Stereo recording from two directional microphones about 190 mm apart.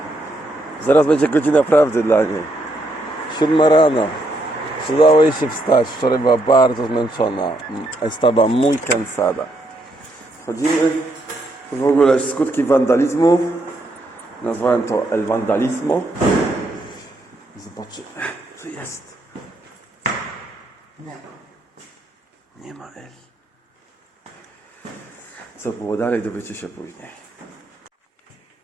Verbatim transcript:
Zaraz będzie godzina prawdy dla niej. Siódma rano. Udało jej się wstać. Wczoraj była bardzo zmęczona. Estaba muy cansada. Chodzimy. W ogóle skutki wandalizmu. Nazwałem to el vandalismo. Zobaczymy, co jest. Nie. Nie ma el. Co było dalej, dowiecie się później.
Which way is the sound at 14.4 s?
10° left (ahead or behind).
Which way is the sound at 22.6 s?
Centre (ahead or behind).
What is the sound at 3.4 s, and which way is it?
Speech, 25° left (ahead or behind).